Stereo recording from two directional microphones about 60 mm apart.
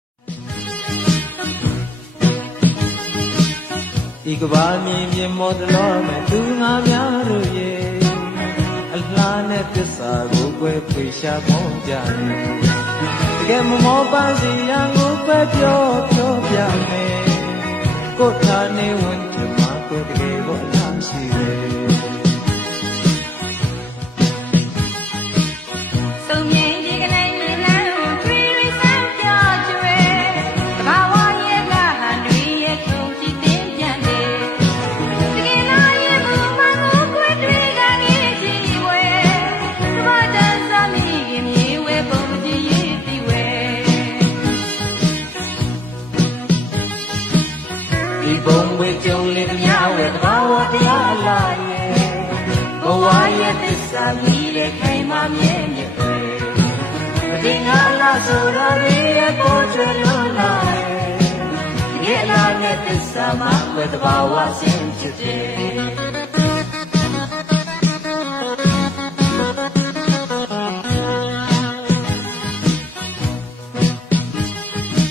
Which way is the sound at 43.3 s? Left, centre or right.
Left.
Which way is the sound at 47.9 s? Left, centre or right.
Left.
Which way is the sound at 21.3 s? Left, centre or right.
Left.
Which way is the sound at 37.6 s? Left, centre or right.
Left.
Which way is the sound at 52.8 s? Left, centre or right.
Left.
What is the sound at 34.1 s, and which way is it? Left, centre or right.
Music, left.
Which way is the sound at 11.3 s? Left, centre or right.
Left.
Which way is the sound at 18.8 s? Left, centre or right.
Left.